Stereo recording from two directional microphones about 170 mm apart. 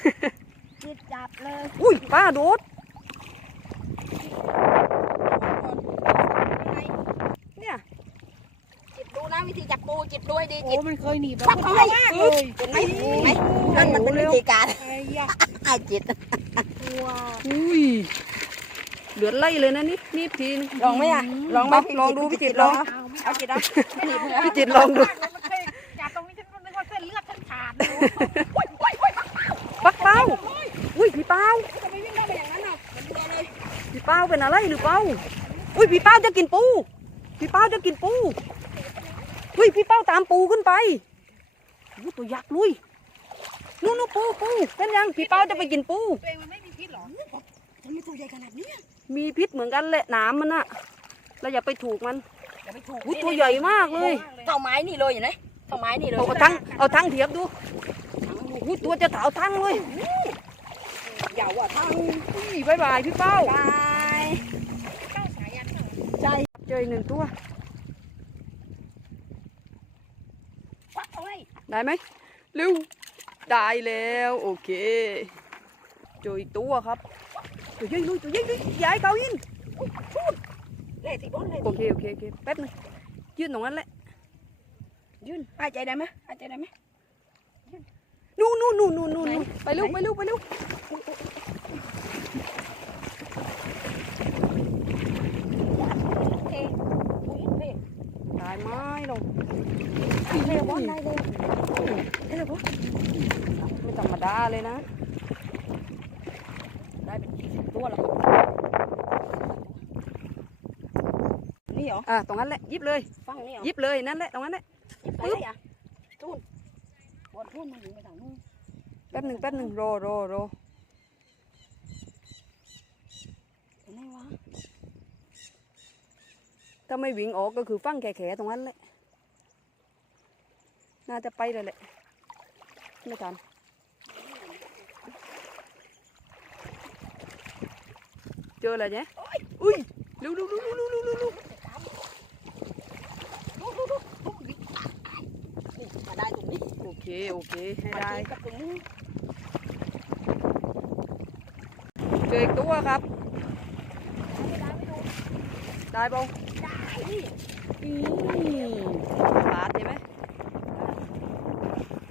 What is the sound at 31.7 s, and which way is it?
Splash, 50° right (ahead or behind).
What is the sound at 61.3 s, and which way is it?
Speech, 50° right (ahead or behind).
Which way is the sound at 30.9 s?
10° right (ahead or behind).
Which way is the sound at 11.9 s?
40° right (ahead or behind).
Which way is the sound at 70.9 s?
5° right (ahead or behind).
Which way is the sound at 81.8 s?
10° left (ahead or behind).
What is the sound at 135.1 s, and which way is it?
Boat, centre (ahead or behind).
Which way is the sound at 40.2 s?
15° left (ahead or behind).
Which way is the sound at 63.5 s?
50° right (ahead or behind).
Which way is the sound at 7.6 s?
5° left (ahead or behind).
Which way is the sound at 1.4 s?
10° right (ahead or behind).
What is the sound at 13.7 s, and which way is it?
Speech, 25° right (ahead or behind).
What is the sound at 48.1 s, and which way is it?
Speech, 50° right (ahead or behind).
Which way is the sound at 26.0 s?
5° left (ahead or behind).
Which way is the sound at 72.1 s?
5° right (ahead or behind).